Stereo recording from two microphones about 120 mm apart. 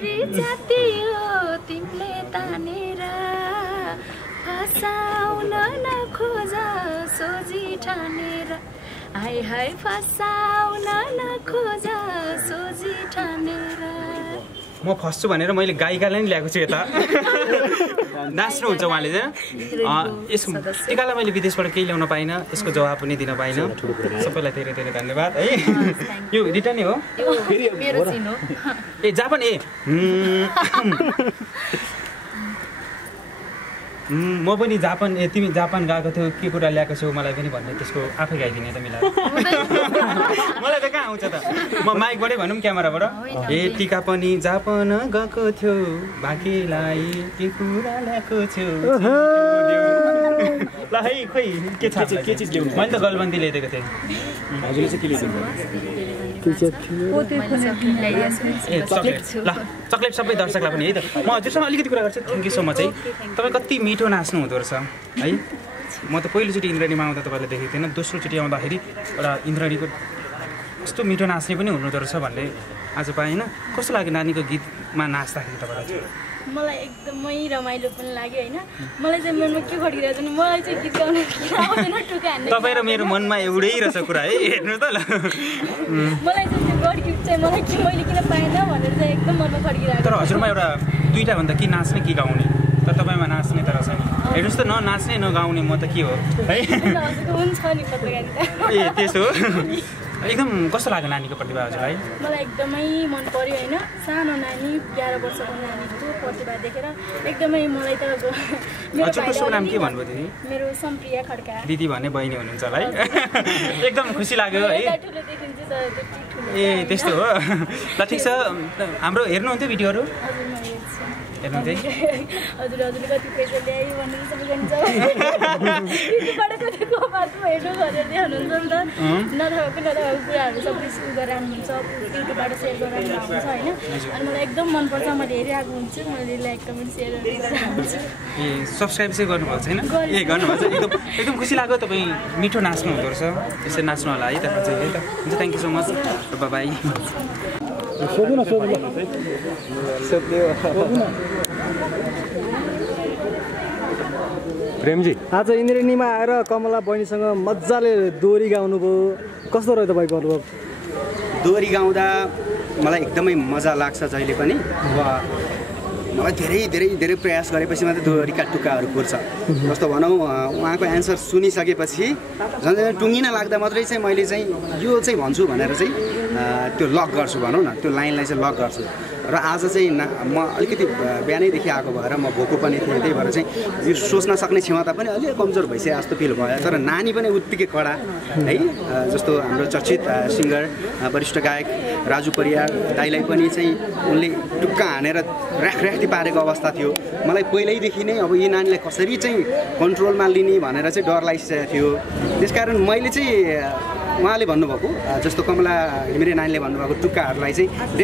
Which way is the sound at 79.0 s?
15° right (ahead or behind).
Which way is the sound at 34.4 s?
Centre (ahead or behind).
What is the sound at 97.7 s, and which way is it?
Speech, 10° right (ahead or behind).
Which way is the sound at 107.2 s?
15° right (ahead or behind).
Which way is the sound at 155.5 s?
5° left (ahead or behind).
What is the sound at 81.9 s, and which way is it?
Speech, 10° right (ahead or behind).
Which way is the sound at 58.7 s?
5° right (ahead or behind).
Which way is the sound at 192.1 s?
5° right (ahead or behind).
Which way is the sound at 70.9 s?
5° left (ahead or behind).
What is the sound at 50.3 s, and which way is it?
A man's voice, 10° right (ahead or behind).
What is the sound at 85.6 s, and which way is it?
Speech, 10° right (ahead or behind).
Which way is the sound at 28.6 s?
Centre (ahead or behind).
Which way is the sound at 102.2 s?
15° right (ahead or behind).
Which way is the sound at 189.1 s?
Centre (ahead or behind).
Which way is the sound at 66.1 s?
5° left (ahead or behind).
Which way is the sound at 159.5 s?
20° left (ahead or behind).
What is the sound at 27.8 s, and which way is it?
Speech, 10° left (ahead or behind).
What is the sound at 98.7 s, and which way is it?
Speech, 5° left (ahead or behind).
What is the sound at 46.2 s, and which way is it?
Speech, 5° right (ahead or behind).